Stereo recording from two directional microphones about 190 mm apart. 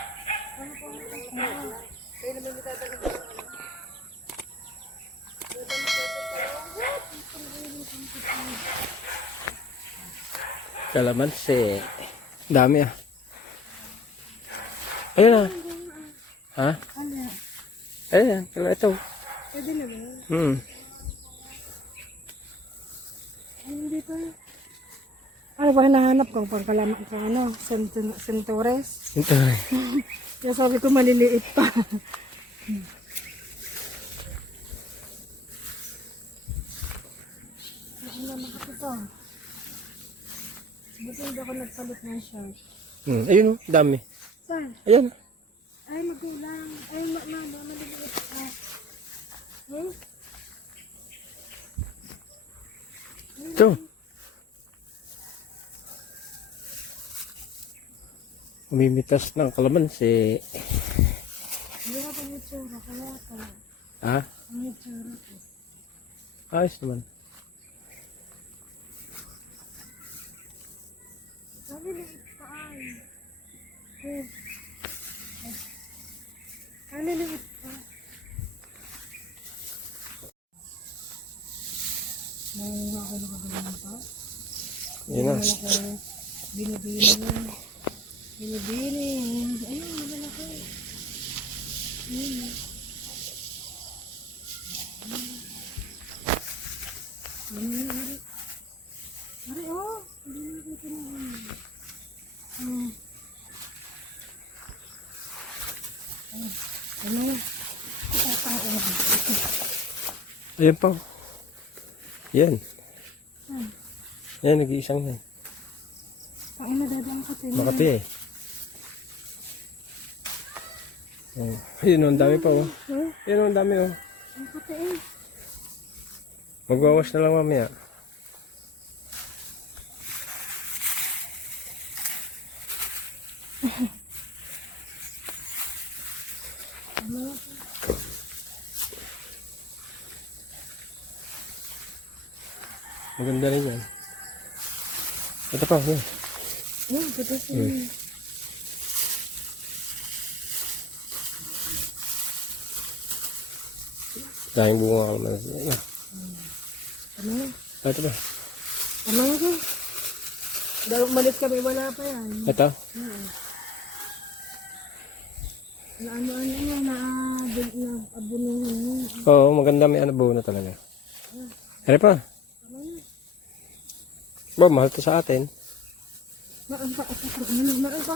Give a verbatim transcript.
Kalamansi. Dami ah. Ayun ah. Ha? Ayan, kala ito. Pwede na ba? Hmm. Ayun dito. Ano ba hinahanap kong pangkalaman ka ano? Centores? Centores. Kaya sabi ko maliliit pa. Ano naman kasi ito? Buti hindi ako nagpalit ng shirt. Hmm, ayun o, dami. Saan? Ayun. Ay, magkulang. Ay, ma ma ma maliliit pa. Eh? Ito. Umimitas ng kalamansi. Hindi ka pa nitsura, kaya pala. Ha? Ang nitsura ko. Ayos naman. Sabi liit pa ay. Eh. Ay, liit pa. May ako nakagalan pa. Yun na. Binibini. Binibini. Ayun, magalaki. Ayun. Ayun, ari. Ari, oh. Hindi na nakita na yun. Hmm. Ayun. Ayun. Ayun pa. Yan. Hmm. Yan, nag-iisang yan. Ay, nadadang ka tayo. Makati eh. Oh. Ayun, ang dami pa oh. Huh? Ayun, ang dami oh. Makati eh. Magwawas na lang mamaya. Maganda rin yan. Ito pa, yan. Oh, ito pa. Hmm. Dahil bunga ka naman. Yan. Ano yan? Ito pa. Ano yan? Dahil umalis kami, wala pa yan. Ito? Hmm. Ano-ano yan, na-abunin yan. Oo, maganda may anabuno na talaga. Ano pa? Ba, mahal to sa atin.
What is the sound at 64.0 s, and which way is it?
Speech, 55° left (ahead or behind).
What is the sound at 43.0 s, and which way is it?
Speech, 45° right (ahead or behind).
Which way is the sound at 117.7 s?
40° left (ahead or behind).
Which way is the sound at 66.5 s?
45° left (ahead or behind).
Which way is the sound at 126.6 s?
55° left (ahead or behind).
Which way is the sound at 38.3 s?
Centre (ahead or behind).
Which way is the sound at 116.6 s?
35° left (ahead or behind).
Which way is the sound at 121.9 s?
60° left (ahead or behind).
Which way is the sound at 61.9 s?
Centre (ahead or behind).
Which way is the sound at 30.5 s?
20° right (ahead or behind).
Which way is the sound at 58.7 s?
45° left (ahead or behind).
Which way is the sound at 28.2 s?
15° right (ahead or behind).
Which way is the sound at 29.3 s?
25° left (ahead or behind).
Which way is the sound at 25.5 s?
25° right (ahead or behind).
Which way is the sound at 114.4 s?
35° left (ahead or behind).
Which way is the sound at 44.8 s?
35° right (ahead or behind).